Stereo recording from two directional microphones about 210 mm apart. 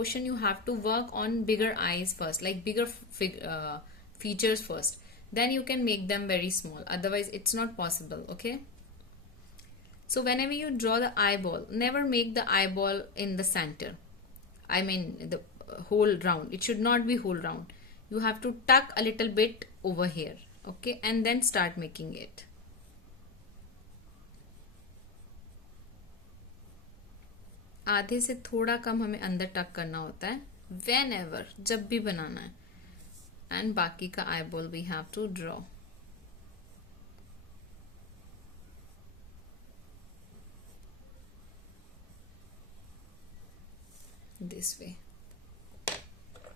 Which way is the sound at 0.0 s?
45° left (ahead or behind).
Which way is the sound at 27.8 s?
45° left (ahead or behind).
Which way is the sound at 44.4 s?
45° left (ahead or behind).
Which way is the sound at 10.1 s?
45° left (ahead or behind).